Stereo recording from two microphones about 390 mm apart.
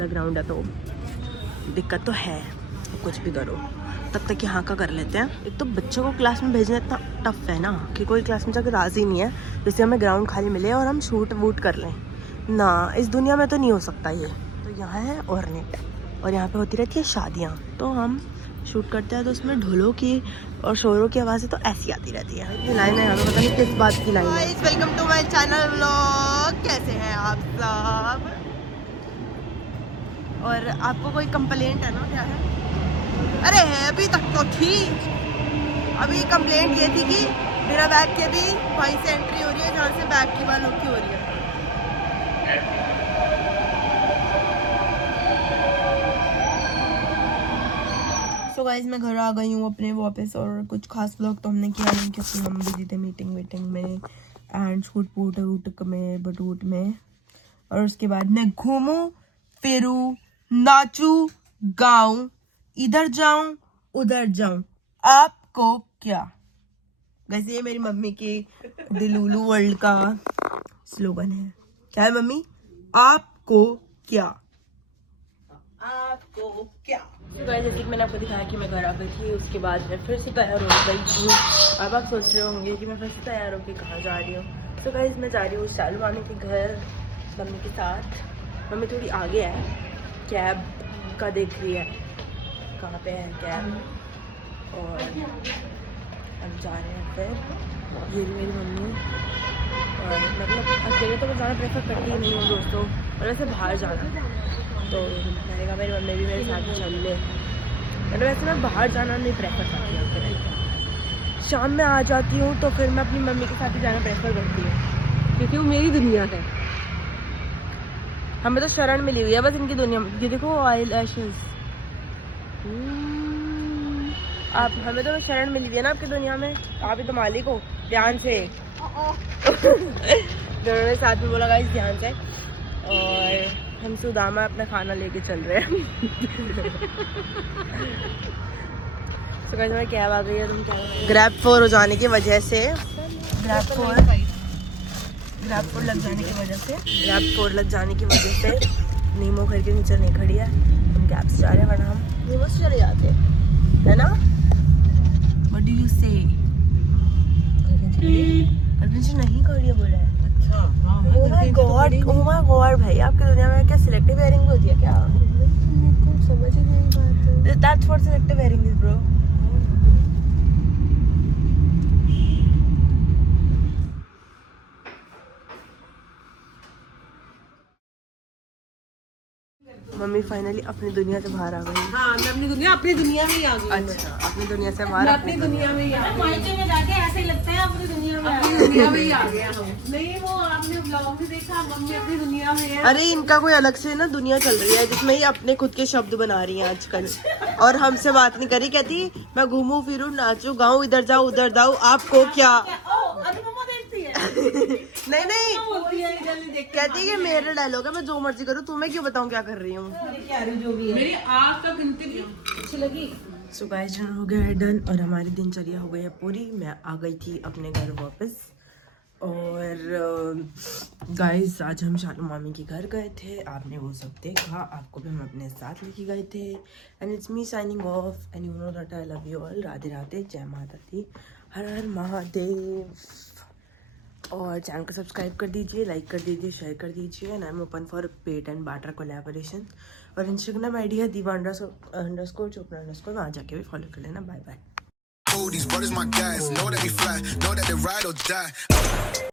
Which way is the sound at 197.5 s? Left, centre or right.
Centre.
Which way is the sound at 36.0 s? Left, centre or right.
Centre.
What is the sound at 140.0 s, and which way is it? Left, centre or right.
Speech, centre.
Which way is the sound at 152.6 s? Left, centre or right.
Centre.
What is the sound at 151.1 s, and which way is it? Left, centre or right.
Speech, centre.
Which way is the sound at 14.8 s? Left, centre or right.
Centre.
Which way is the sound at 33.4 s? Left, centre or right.
Centre.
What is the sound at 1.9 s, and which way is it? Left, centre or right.
Speech, centre.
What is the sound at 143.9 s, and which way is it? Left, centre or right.
Speech, centre.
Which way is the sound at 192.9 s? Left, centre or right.
Centre.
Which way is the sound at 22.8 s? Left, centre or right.
Centre.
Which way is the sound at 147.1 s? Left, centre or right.
Centre.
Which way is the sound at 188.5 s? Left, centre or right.
Centre.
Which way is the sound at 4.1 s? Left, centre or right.
Centre.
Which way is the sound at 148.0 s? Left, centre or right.
Left.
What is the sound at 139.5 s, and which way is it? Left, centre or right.
Speech, centre.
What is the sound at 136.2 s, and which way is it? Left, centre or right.
Speech, centre.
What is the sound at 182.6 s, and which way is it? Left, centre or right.
Speech, left.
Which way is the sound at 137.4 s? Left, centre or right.
Centre.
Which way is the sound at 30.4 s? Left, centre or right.
Centre.